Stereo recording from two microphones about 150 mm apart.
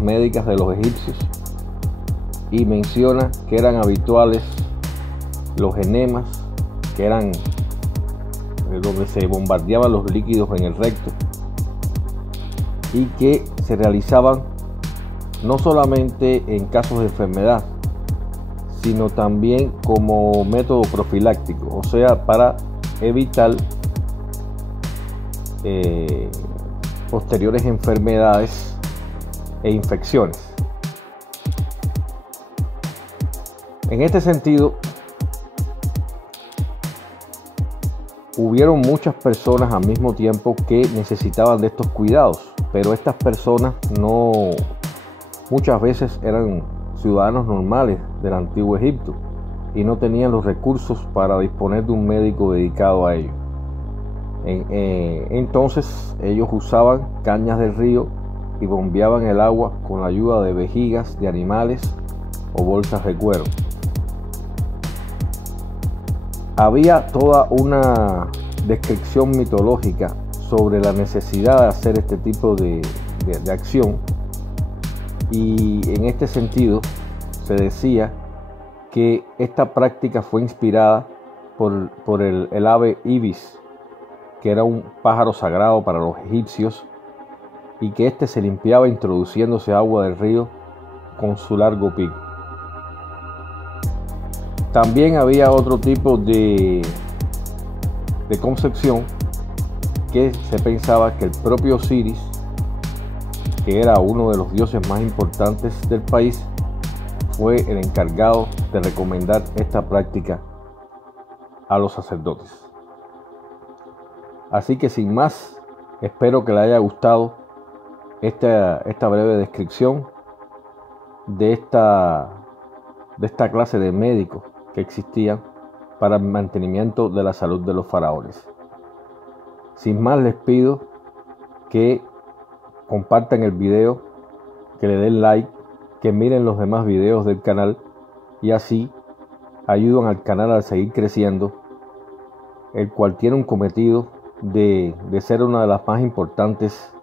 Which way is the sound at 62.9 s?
10° left (ahead or behind).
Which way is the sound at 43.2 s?
15° left (ahead or behind).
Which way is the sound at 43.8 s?
Centre (ahead or behind).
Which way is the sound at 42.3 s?
Centre (ahead or behind).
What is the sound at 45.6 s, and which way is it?
Speech, 15° left (ahead or behind).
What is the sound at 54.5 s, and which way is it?
Speech, 10° left (ahead or behind).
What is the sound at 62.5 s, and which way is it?
Speech, centre (ahead or behind).